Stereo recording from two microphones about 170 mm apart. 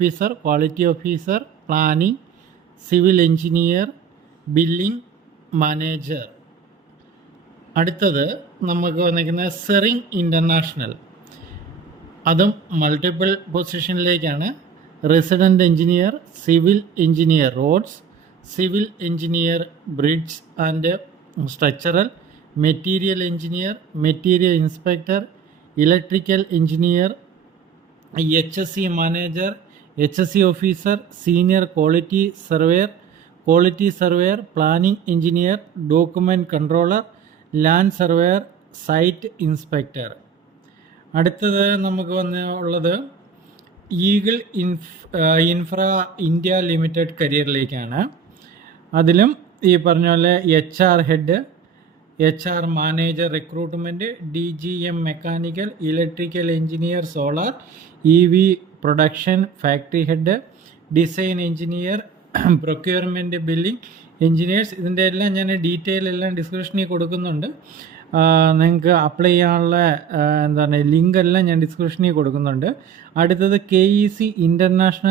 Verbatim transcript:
Officer, quality officer, planning, civil engineer, billing manager. അടുത്തത് നമുക്ക് വന്നിരിക്കുന്നത് സെറിങ് ഇൻ്റർനാഷണൽ, അതും multiple പൊസിഷനിലേക്കാണ്. Resident engineer, civil engineer roads, civil engineer bridge and structural, material engineer, material inspector, electrical engineer, H S C manager, H S C officer, senior quality surveyor, quality surveyor, planning engineer, document controller, land surveyor, site inspector. അടുത്തത് നമുക്ക് വന്ന് ഉള്ളത് eagle ഇൻഫ് infra India limited കരിയറിലേക്കാണ്. അതിലും ഈ പറഞ്ഞ പോലെ H R head, H R manager recruitment, D G M mechanical, electrical engineer solar, E V production factory head, design engineer, procurement billing engineers. ഇതിൻ്റെ എല്ലാം ഞാൻ ഡീറ്റെയിൽ എല്ലാം ഡിസ്ക്രിപ്ഷനിൽ കൊടുക്കുന്നുണ്ട്. നിങ്ങൾക്ക് അപ്ലൈ ചെയ്യാനുള്ള എന്താണ് ലിങ്ക് എല്ലാം ഞാൻ ഡിസ്ക്രിപ്ഷനിൽ കൊടുക്കുന്നുണ്ട്. അടുത്തത് കെ ഇ സി ഇൻ്റർനാഷണൽ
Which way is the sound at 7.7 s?
55° right (ahead or behind).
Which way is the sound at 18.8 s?
50° right (ahead or behind).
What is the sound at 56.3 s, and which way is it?
Speech, 55° right (ahead or behind).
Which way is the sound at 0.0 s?
50° right (ahead or behind).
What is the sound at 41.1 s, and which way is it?
Speech, 55° right (ahead or behind).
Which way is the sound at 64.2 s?
55° right (ahead or behind).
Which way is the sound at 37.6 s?
50° right (ahead or behind).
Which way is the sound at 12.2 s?
55° right (ahead or behind).